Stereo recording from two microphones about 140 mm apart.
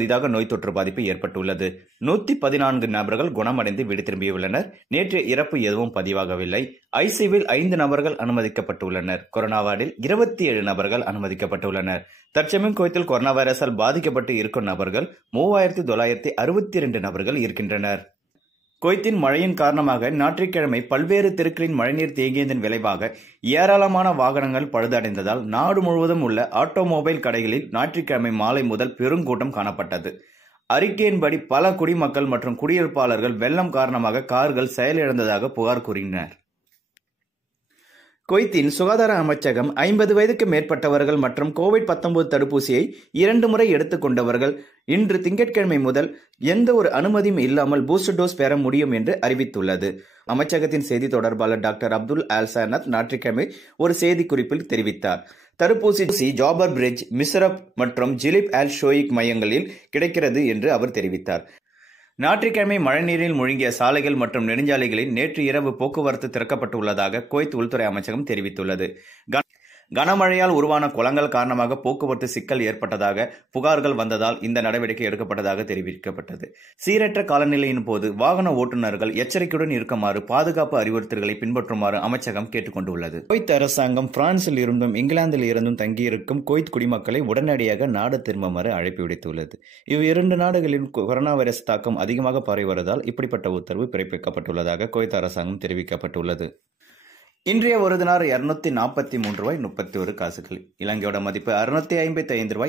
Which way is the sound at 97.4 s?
25° right (ahead or behind).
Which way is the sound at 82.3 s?
15° right (ahead or behind).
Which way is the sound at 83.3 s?
50° right (ahead or behind).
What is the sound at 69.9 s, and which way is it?
A man's voice, 5° right (ahead or behind).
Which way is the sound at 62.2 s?
Centre (ahead or behind).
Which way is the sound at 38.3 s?
Centre (ahead or behind).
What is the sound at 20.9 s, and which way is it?
A man's voice, 15° right (ahead or behind).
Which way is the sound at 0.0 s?
15° right (ahead or behind).